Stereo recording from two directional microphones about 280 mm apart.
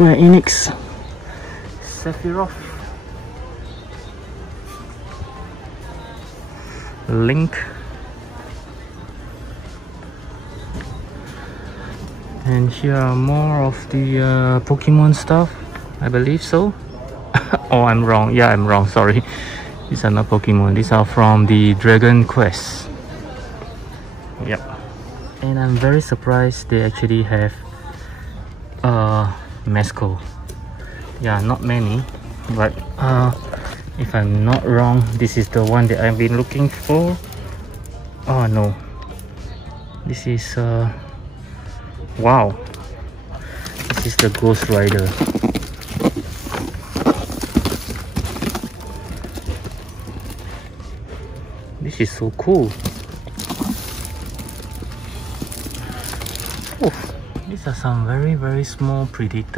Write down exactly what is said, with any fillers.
Square Enix Sephiroth, Link, and here are more of the uh, Pokemon stuff, I believe so. Oh, I'm wrong. Yeah, I'm wrong. Sorry. These are not Pokemon. These are from the Dragon Quest. Yep. And I'm very surprised they actually have uh, Mezco. Yeah, not many, but uh, if I'm not wrong, this is the one that I've been looking for. Oh no, this is uh, wow, this is the Ghost Rider. This is so cool. Oof, these are some very very small Predator.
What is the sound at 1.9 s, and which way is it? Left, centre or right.
Speech, centre.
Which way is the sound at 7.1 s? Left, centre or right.
Centre.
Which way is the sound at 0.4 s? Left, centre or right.
Centre.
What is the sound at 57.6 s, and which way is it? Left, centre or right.
Speech, centre.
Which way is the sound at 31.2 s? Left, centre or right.
Centre.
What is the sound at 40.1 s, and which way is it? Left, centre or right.
Speech, centre.